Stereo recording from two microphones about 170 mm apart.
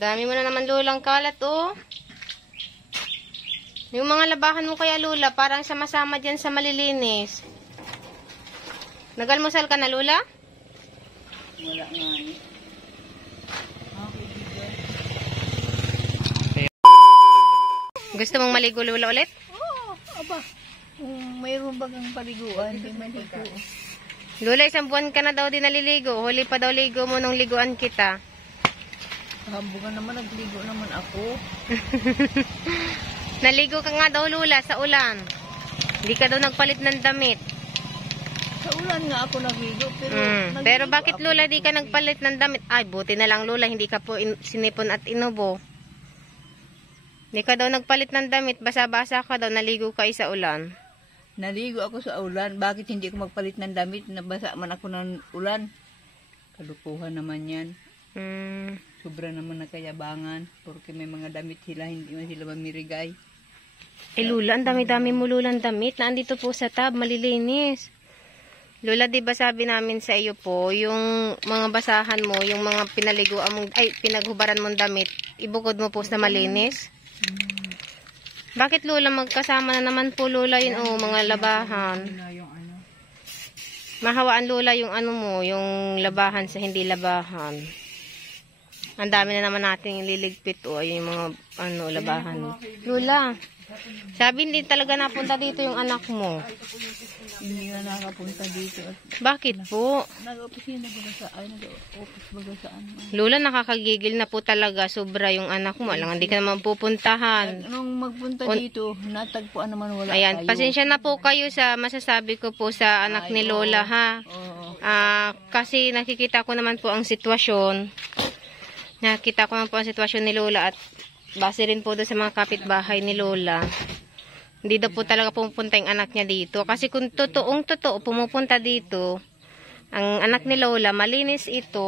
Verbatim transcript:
Dami mo na naman, Lola, ang kalat, oh. Yung mga labahan mo kaya, Lola, parang sama-sama dyan sa malilinis. Nagalmusal ka na, Lola? Wala nga. Okay. Gusto mong maligo, Lola, ulit? Oo, oh, aba. Kung mayroon bagang paliguan, di maligo. Lola, isang buwan ka na daw din naliligo. Huli pa daw ligo mo nung liguan kita. Bukan naman, nagligo naman ako. Naligo ka nga daw, Lola, sa ulan. Hindi ka daw nagpalit ng damit. Sa ulan nga ako nagligo. Pero, mm. pero bakit, Lola, di ka nagpalit ng damit? Ay, buti na lang, Lola, hindi ka po sinipon at inubo. Hindi ka daw nagpalit ng damit. Basa-basa ka daw, naligo ka sa ulan. Naligo ako sa ulan. Bakit hindi ko magpalit ng damit? Nabasa man ako ng ulan. Kalukuhan naman yan. Hmm. Sobra naman nakayabangan. Porque may mga damit sila, hindi man sila mamirigay. Eh, Lola, ang dami-dami mo, Lola, ang damit. Naandito po sa tab, malilinis. Lola, di ba sabi namin sa iyo po, yung mga basahan mo, yung mga pinaliguan mong, ay, pinaghubaran mong damit, ibukod mo po sa malinis? Hmm. Bakit, Lola, magkasama na naman po, Lola, yun, oh, mga labahan. Mahawaan, Lola, yung ano mo, yung labahan sa hindi labahan. Ang dami na naman natin yung liligpit, oh, yung mga, ano, labahan. Lola, sabi hindi talaga napunta dito yung anak mo. Hindi nga nakapunta dito. Bakit po? Nag-opisina baga sa, ay, nag-office baga saan. Lola, nakakagigil na po talaga, sobra yung anak mo. Alang, hindi ka naman pupuntahan. Nung magpunta dito, natagpuan naman wala. Ayan, tayo. Pasensya na po kayo sa masasabi ko po sa anak ay, ni Lola, ha? Oo. Ah, kasi nakikita ko naman po ang sitwasyon. Nakikita ko naman po ang sitwasyon ni Lola at base rin po doon sa mga kapitbahay ni Lola. Hindi daw po talaga pumunta yung anak niya dito. Kasi kung totoong totoo pumupunta dito, ang anak ni Lola, malinis ito.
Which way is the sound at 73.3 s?
15° left (ahead or behind).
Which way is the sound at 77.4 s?
65° left (ahead or behind).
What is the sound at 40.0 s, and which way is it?
Speech, 10° left (ahead or behind).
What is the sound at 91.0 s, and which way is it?
Speech, centre (ahead or behind).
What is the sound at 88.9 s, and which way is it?
Speech, 10° left (ahead or behind).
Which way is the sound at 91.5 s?
15° left (ahead or behind).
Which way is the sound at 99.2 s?
5° left (ahead or behind).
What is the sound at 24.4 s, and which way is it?
Speech, 10° left (ahead or behind).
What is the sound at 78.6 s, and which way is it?
A woman's voice, 15° left (ahead or behind).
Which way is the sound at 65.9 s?
25° left (ahead or behind).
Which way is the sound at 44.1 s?
15° left (ahead or behind).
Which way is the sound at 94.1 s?
Centre (ahead or behind).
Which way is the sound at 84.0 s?
15° left (ahead or behind).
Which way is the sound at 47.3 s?
10° left (ahead or behind).